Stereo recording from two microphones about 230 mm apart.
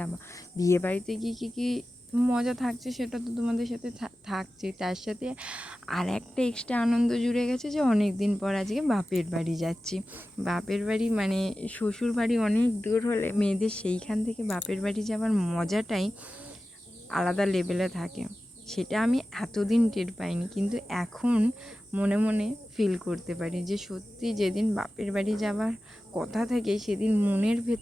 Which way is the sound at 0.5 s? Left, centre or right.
Centre.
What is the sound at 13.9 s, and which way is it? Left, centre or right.
Speech, centre.